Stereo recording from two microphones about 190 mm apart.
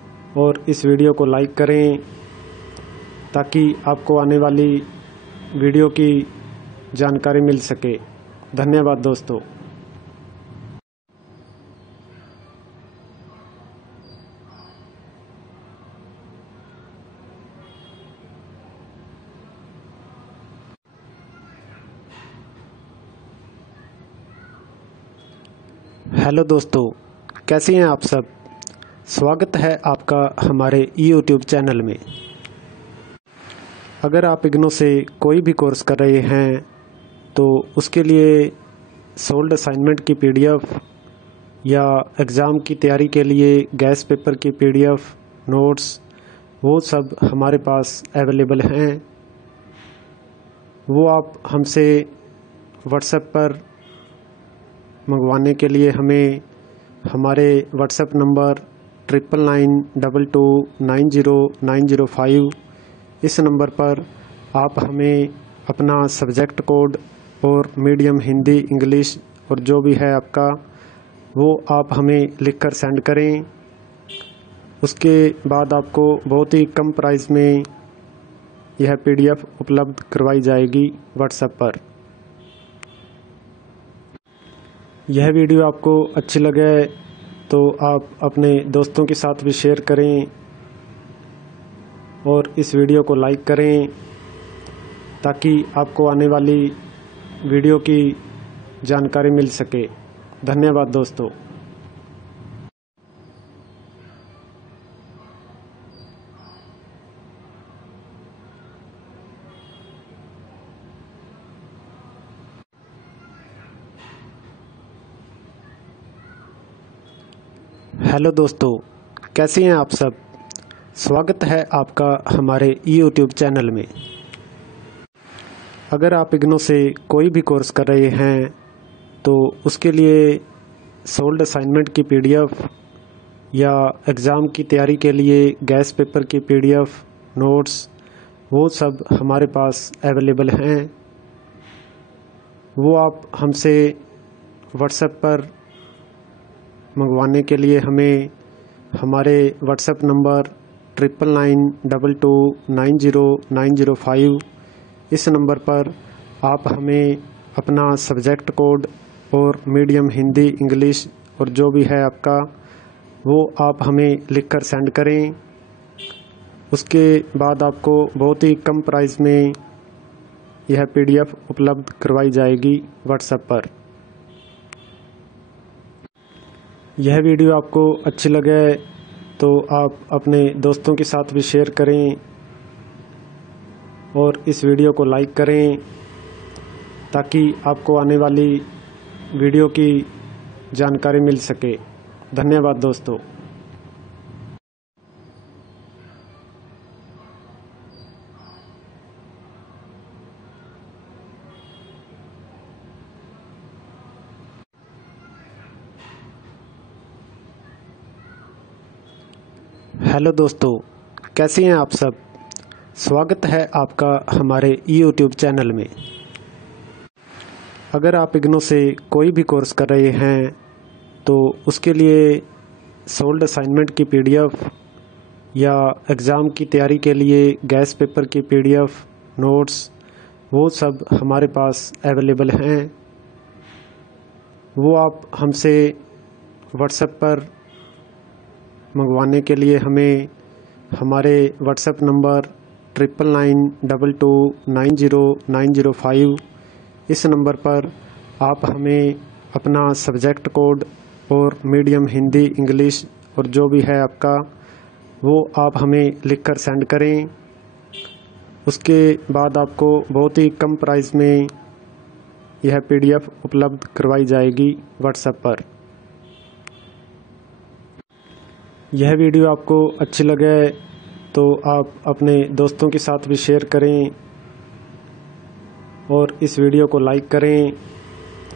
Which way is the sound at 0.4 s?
45° right (ahead or behind).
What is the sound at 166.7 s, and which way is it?
A man's voice, 55° right (ahead or behind).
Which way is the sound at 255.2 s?
35° right (ahead or behind).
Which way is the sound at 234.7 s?
45° right (ahead or behind).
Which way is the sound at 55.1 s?
50° right (ahead or behind).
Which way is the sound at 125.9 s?
55° right (ahead or behind).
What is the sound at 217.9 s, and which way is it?
Speech, 55° right (ahead or behind).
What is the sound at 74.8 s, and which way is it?
Speech, 50° right (ahead or behind).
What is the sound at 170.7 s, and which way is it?
A man's voice, 55° right (ahead or behind).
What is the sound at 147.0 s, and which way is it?
A man's voice, 50° right (ahead or behind).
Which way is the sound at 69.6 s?
50° right (ahead or behind).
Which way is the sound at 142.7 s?
45° right (ahead or behind).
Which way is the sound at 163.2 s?
45° right (ahead or behind).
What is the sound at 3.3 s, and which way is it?
A man's voice, 45° right (ahead or behind).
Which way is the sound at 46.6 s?
50° right (ahead or behind).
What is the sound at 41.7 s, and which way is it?
Speech, 55° right (ahead or behind).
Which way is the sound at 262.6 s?
55° right (ahead or behind).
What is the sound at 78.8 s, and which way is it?
Speech, 55° right (ahead or behind).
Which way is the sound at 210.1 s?
55° right (ahead or behind).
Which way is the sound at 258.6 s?
55° right (ahead or behind).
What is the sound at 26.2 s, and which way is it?
A man's voice, 55° right (ahead or behind).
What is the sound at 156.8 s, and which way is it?
A man's voice, 55° right (ahead or behind).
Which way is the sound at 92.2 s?
40° right (ahead or behind).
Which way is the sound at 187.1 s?
45° right (ahead or behind).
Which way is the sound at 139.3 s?
50° right (ahead or behind).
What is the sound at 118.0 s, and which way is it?
Speech, 55° right (ahead or behind).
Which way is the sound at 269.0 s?
45° right (ahead or behind).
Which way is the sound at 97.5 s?
40° right (ahead or behind).